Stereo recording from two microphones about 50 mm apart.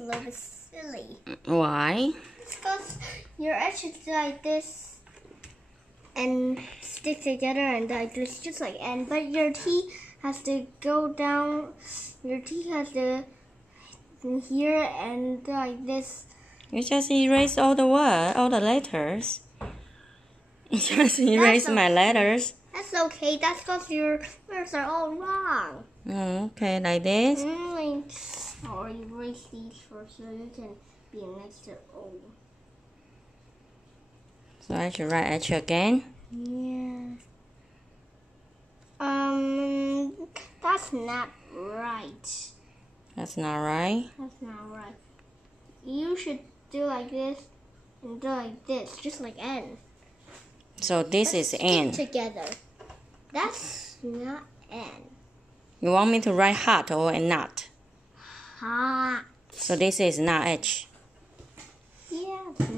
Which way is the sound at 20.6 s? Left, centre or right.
Centre.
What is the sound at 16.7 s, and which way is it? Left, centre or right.
Speech, centre.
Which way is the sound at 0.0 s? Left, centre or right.
Centre.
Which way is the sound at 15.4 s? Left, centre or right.
Right.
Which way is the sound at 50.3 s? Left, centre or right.
Centre.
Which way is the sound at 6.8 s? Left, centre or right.
Centre.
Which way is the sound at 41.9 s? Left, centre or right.
Centre.